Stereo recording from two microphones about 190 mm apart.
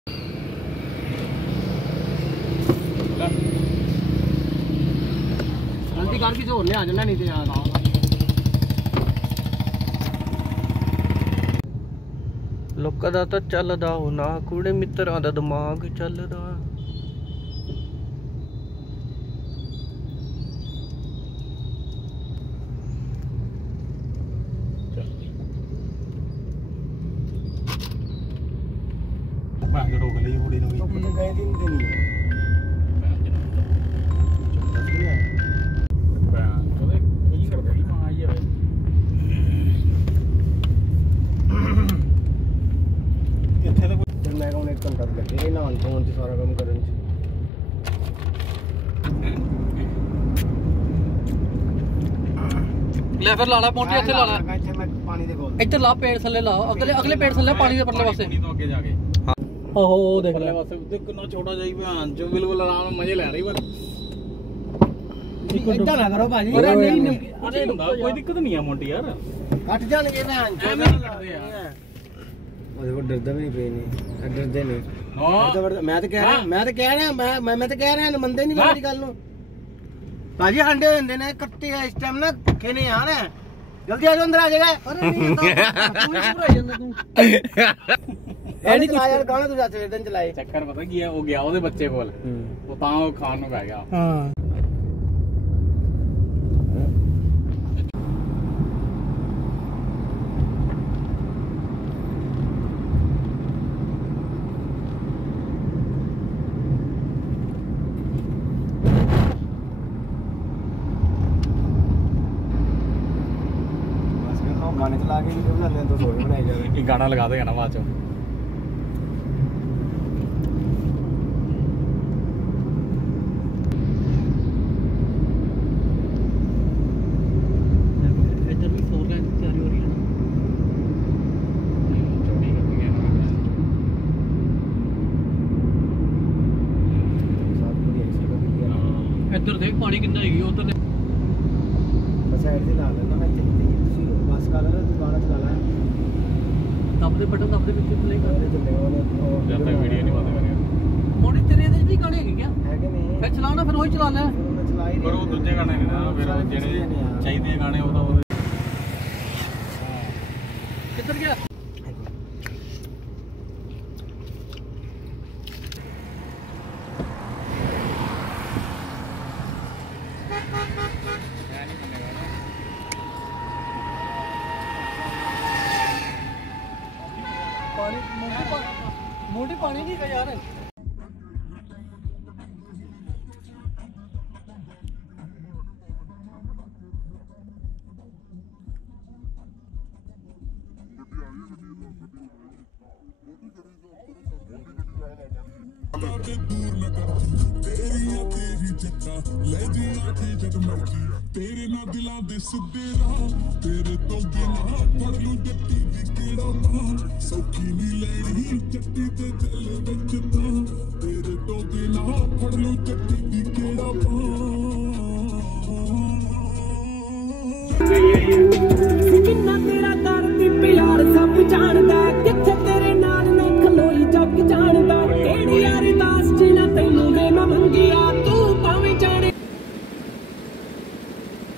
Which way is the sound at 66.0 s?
45° left (ahead or behind).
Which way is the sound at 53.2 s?
35° right (ahead or behind).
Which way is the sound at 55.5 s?
60° right (ahead or behind).